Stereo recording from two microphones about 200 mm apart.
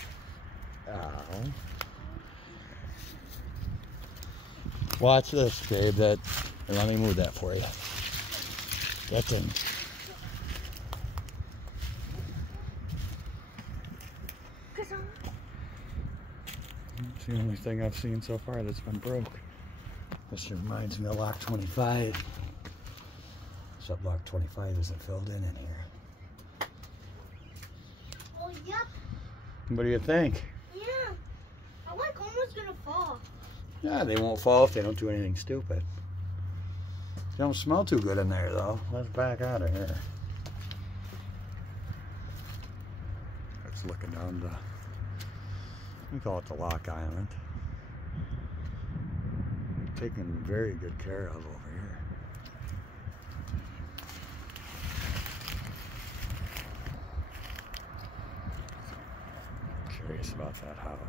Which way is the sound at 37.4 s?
20° left (ahead or behind).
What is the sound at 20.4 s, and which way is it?
Speech, 25° left (ahead or behind).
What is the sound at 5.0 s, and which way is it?
Speech, 30° left (ahead or behind).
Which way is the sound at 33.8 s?
20° left (ahead or behind).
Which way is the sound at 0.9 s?
15° left (ahead or behind).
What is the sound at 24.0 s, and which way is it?
Speech, 15° left (ahead or behind).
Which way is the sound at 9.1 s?
35° left (ahead or behind).